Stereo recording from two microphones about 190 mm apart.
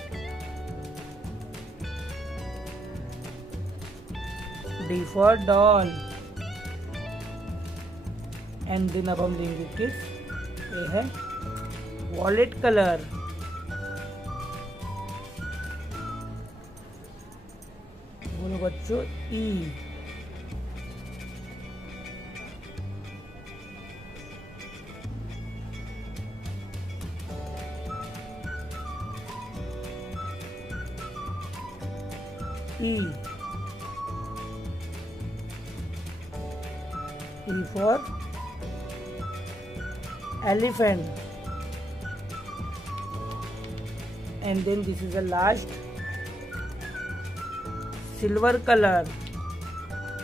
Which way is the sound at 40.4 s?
20° left (ahead or behind).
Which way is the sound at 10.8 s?
20° right (ahead or behind).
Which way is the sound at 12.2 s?
15° right (ahead or behind).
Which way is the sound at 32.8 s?
15° left (ahead or behind).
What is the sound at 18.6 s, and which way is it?
Speech, 15° left (ahead or behind).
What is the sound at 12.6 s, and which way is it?
Speech, centre (ahead or behind).